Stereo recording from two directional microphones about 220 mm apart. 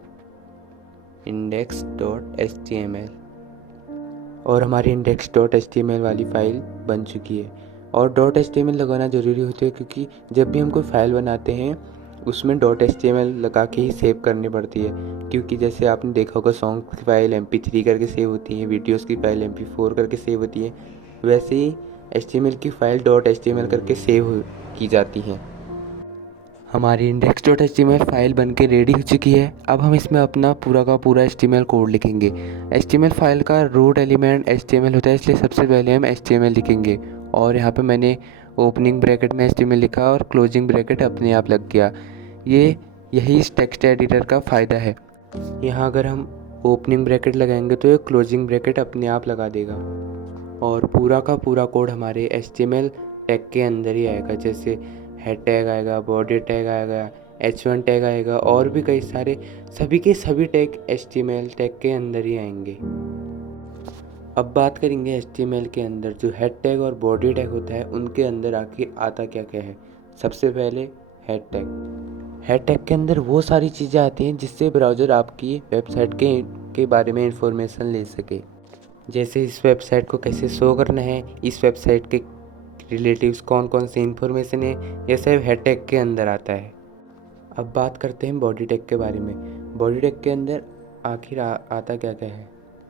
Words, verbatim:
Index dot H T M L और हमारी index dot H T M L वाली file बन चुकी है। और dot H T M L लगाना ज़रूरी होता है क्योंकि जब भी हम कोई फ़ाइल बनाते हैं उसमें dot H T M L लगा के ही सेव करनी पड़ती है। क्योंकि जैसे आपने देखा होगा सॉन्ग की फ़ाइल एम पी थ्री करके सेव होती है, वीडियोज़ की फ़ाइल एम पी फोर करके सेव होती है, वैसे ही एच टी एम एल की file dot H T M L करके सेव की जाती हैं। हमारी index dot H T M L file बन के रेडी हो चुकी है। अब हम इसमें अपना पूरा का पूरा H T M L code लिखेंगे। H T M L file का root element H T M L होता है, इसलिए सबसे पहले हम एच टी एम एल लिखेंगे। और यहाँ पे मैंने ओपनिंग ब्रैकेट में एच टी एम एल लिखा और क्लोजिंग ब्रैकेट अपने आप लग गया। ये यही इस टेक्स्ट एडिटर का फ़ायदा है। यहाँ अगर हम ओपनिंग ब्रैकेट लगाएंगे तो ये क्लोजिंग ब्रैकेट अपने आप लगा देगा और पूरा का पूरा कोड हमारे H T M L tag के अंदर ही आएगा। जैसे हेड टैग आएगा, बॉडी टैग आएगा, एच वन टैग आएगा और भी कई सारे, सभी के सभी tag H T M L tag के अंदर ही आएंगे। अब बात करेंगे एच टी एम एल के अंदर जो हेड टैग और बॉडी टैग होता है उनके अंदर आके आता क्या क्या है। सबसे पहले हेड टैग। हेड टैग के अंदर वो सारी चीज़ें आती हैं जिससे ब्राउज़र आपकी वेबसाइट के के बारे में इंफॉर्मेशन ले सके। जैसे इस वेबसाइट को कैसे शो करना है, इस वेबसाइट के रिलेटिव्स कौन कौन सी इन्फॉर्मेशन है, यह सब हेड टैग के अंदर आता है। अब बात करते हैं बॉडी टैग के बारे में। बॉडी टैग के अंदर आखिर आ, आता क्या क्या है।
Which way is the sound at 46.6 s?
40° right (ahead or behind).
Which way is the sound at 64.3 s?
35° right (ahead or behind).